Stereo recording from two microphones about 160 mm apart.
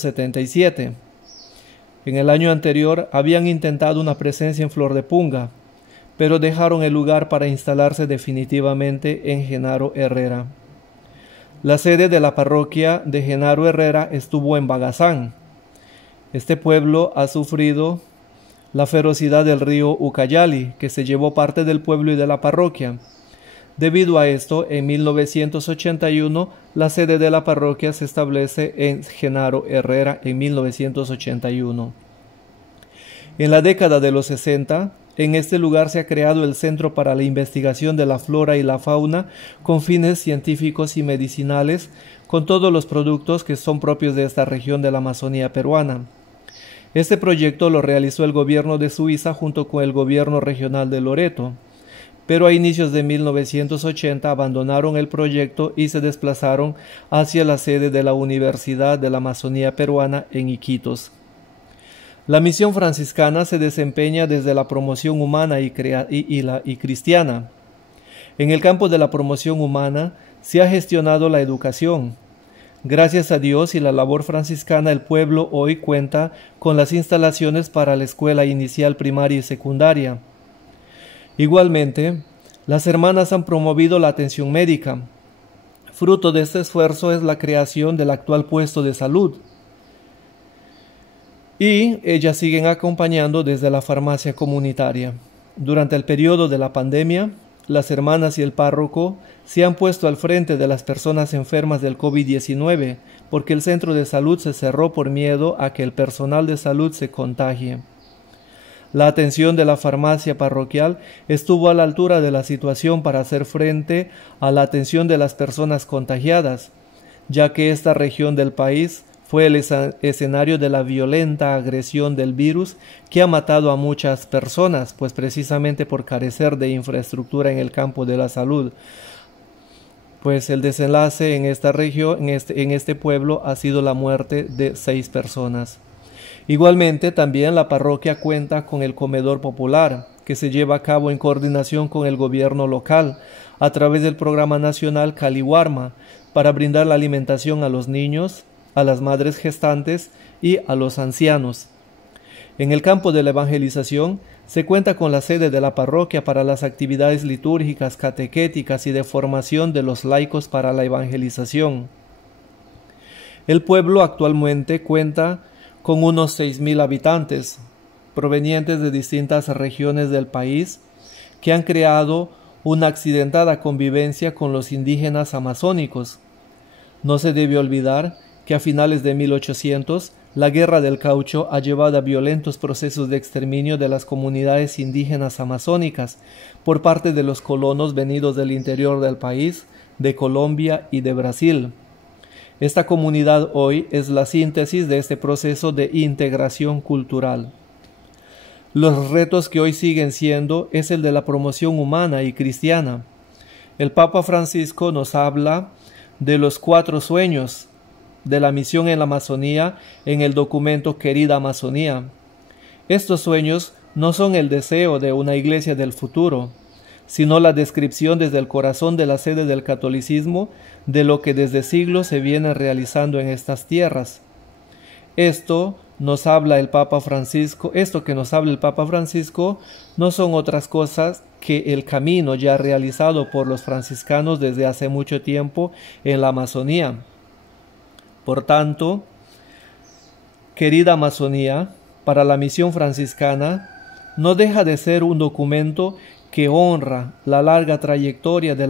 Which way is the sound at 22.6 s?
50° left (ahead or behind).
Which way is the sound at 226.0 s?
35° left (ahead or behind).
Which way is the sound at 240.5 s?
50° left (ahead or behind).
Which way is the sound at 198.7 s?
35° left (ahead or behind).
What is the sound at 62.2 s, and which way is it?
A man's voice, 40° left (ahead or behind).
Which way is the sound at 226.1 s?
45° left (ahead or behind).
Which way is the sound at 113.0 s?
50° left (ahead or behind).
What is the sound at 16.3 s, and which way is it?
A man's voice, 45° left (ahead or behind).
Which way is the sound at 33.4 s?
40° left (ahead or behind).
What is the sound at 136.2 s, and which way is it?
A man's voice, 40° left (ahead or behind).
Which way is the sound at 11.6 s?
45° left (ahead or behind).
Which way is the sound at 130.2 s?
45° left (ahead or behind).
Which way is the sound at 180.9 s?
40° left (ahead or behind).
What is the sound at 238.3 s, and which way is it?
Speech, 40° left (ahead or behind).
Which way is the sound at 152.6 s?
40° left (ahead or behind).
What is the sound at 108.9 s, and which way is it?
A man's voice, 50° left (ahead or behind).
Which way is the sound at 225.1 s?
45° left (ahead or behind).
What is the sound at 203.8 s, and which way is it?
Speech, 40° left (ahead or behind).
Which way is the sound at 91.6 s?
45° left (ahead or behind).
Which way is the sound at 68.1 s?
45° left (ahead or behind).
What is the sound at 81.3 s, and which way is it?
Speech, 40° left (ahead or behind).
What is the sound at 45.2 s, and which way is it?
A man's voice, 50° left (ahead or behind).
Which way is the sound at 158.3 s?
50° left (ahead or behind).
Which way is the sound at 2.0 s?
40° left (ahead or behind).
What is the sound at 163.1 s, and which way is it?
A man's voice, 45° left (ahead or behind).